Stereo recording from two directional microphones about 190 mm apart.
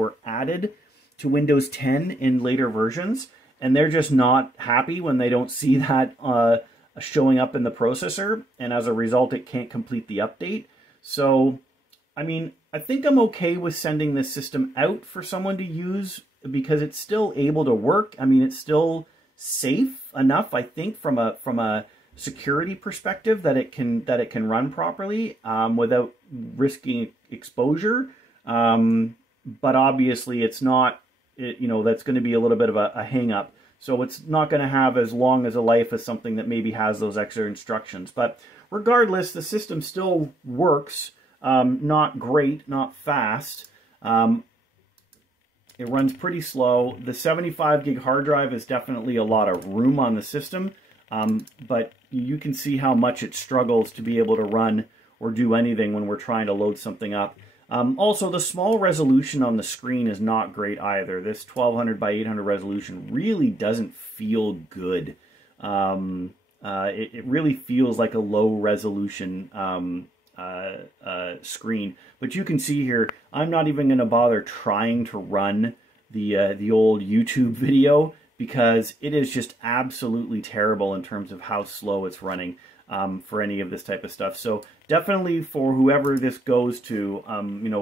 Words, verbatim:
were added to Windows ten in later versions, and they're just not happy when they don't see that uh, showing up in the processor, and as a result it can't complete the update. So, I mean, I think I'm okay with sending this system out for someone to use because it's still able to work. I mean, it's still safe enough, I think, from a from a security perspective that it can that it can run properly um, without risking exposure. Um, but obviously, it's not. It, you know, that's going to be a little bit of a, a hang up. So it's not going to have as long as a life as something that maybe has those extra instructions. But regardless, the system still works. Um, not great, not fast. Um, it runs pretty slow. The seventy-five gig hard drive is definitely a lot of room on the system. Um, but you can see how much it struggles to be able to run or do anything when we're trying to load something up. Um, also, the small resolution on the screen is not great either. This twelve hundred by eight hundred resolution really doesn't feel good. Um, uh, it, it really feels like a low resolution um, uh, uh, screen. But you can see here, I'm not even going to bother trying to run the uh, the old YouTube video because it is just absolutely terrible in terms of how slow it's running. Um, for any of this type of stuff. So definitely for whoever this goes to, um, you know,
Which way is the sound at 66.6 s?
35° left (ahead or behind).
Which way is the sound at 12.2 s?
30° left (ahead or behind).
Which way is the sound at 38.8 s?
15° left (ahead or behind).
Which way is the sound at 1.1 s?
60° left (ahead or behind).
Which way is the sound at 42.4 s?
30° left (ahead or behind).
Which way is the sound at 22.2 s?
30° left (ahead or behind).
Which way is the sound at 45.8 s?
30° left (ahead or behind).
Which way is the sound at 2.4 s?
20° left (ahead or behind).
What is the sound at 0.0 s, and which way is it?
Speech, 35° left (ahead or behind).